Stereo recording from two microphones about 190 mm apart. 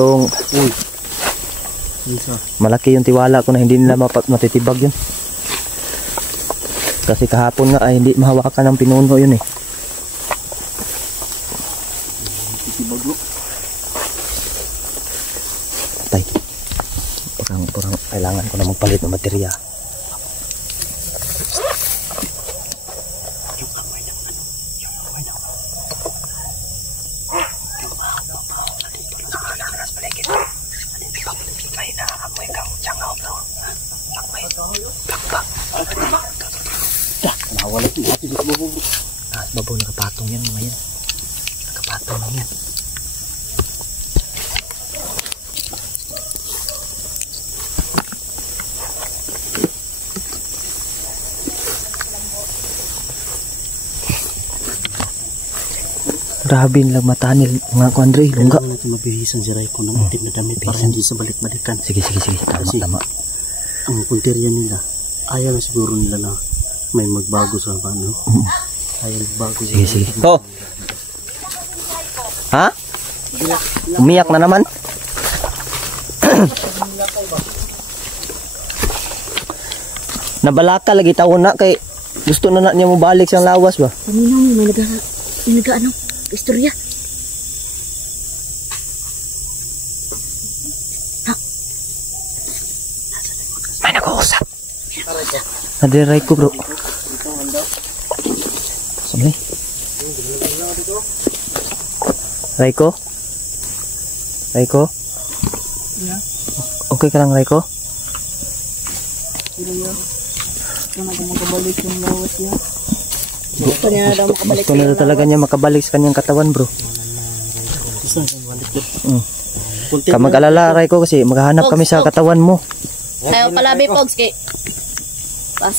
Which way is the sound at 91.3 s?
60° right (ahead or behind).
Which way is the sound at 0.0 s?
20° right (ahead or behind).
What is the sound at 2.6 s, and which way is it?
Speech, 5° right (ahead or behind).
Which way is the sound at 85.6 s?
60° right (ahead or behind).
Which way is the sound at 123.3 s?
55° right (ahead or behind).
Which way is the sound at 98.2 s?
30° left (ahead or behind).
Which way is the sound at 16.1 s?
20° right (ahead or behind).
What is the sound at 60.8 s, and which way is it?
Speech, 20° left (ahead or behind).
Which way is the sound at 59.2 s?
45° left (ahead or behind).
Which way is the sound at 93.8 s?
5° right (ahead or behind).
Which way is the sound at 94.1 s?
20° right (ahead or behind).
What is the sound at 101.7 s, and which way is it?
Cricket, 20° left (ahead or behind).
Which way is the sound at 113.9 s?
55° right (ahead or behind).